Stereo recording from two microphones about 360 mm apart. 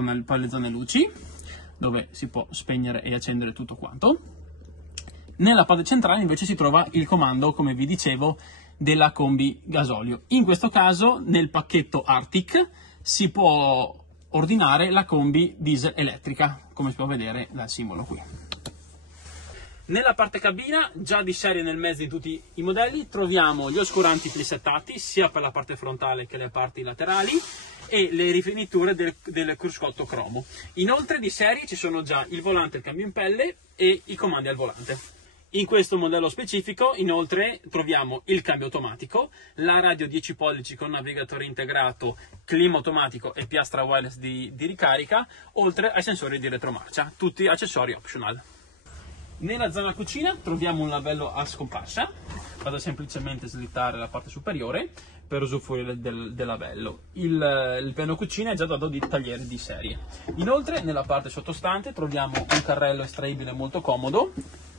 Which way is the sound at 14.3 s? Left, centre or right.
Left.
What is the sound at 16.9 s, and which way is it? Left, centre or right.
Speech, left.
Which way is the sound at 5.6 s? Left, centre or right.
Left.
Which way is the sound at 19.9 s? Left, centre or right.
Left.